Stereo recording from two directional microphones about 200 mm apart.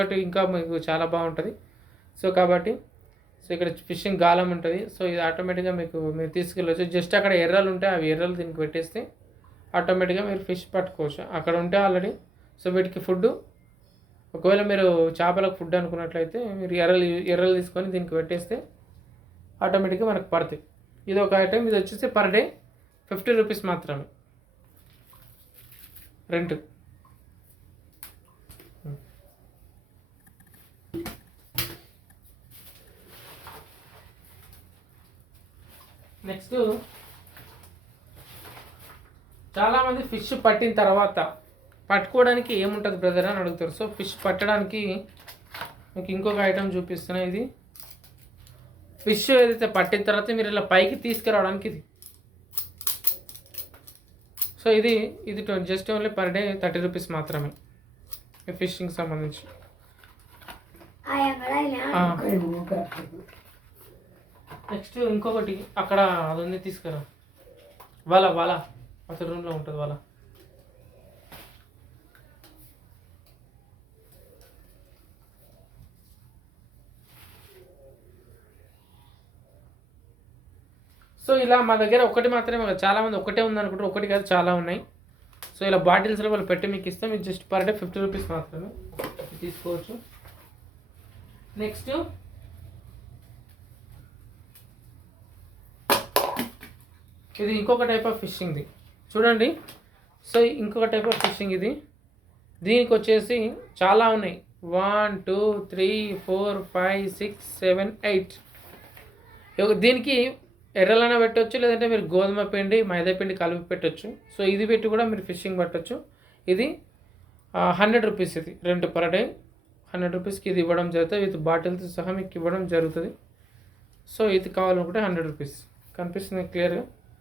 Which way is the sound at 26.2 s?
5° left (ahead or behind).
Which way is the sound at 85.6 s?
5° left (ahead or behind).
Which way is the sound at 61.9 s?
Centre (ahead or behind).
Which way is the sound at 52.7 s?
10° left (ahead or behind).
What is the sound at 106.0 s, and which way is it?
Speech, centre (ahead or behind).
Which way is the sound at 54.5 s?
5° right (ahead or behind).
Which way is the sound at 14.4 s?
5° right (ahead or behind).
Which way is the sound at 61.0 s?
10° left (ahead or behind).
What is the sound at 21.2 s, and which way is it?
Speech, 10° right (ahead or behind).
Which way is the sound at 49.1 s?
10° right (ahead or behind).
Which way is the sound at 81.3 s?
10° right (ahead or behind).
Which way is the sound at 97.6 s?
10° right (ahead or behind).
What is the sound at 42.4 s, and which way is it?
Speech, 10° right (ahead or behind).